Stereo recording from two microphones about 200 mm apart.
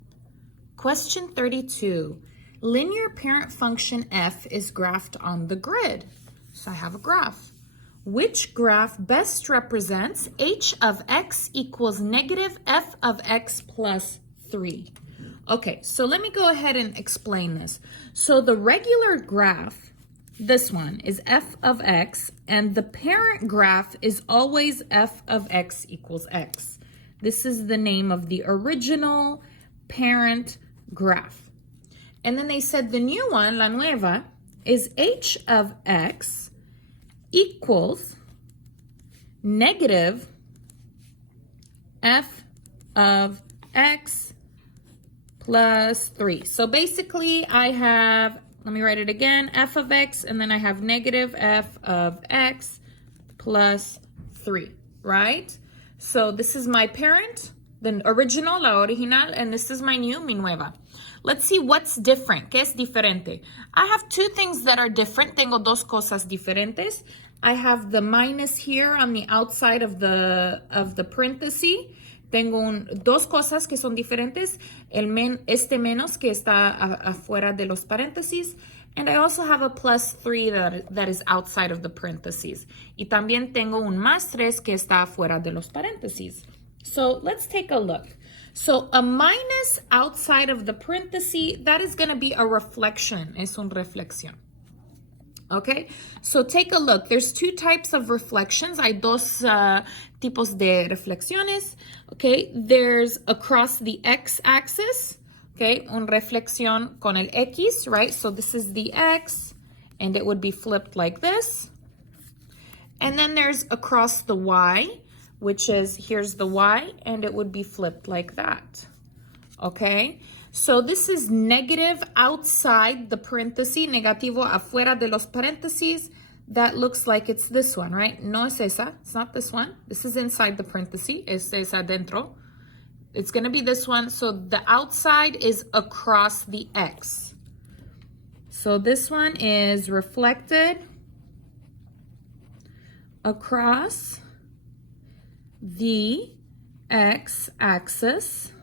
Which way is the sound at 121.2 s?
35° left (ahead or behind).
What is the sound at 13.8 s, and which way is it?
A woman's voice, 45° left (ahead or behind).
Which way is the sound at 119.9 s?
15° left (ahead or behind).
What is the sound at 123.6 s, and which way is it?
A woman's voice, 20° left (ahead or behind).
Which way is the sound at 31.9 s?
30° left (ahead or behind).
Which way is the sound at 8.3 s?
35° left (ahead or behind).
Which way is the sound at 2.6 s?
40° left (ahead or behind).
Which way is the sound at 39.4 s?
45° left (ahead or behind).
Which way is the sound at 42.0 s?
50° left (ahead or behind).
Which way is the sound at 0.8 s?
30° left (ahead or behind).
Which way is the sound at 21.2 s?
50° left (ahead or behind).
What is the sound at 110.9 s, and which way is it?
A woman's voice, 30° left (ahead or behind).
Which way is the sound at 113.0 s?
35° left (ahead or behind).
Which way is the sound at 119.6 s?
35° left (ahead or behind).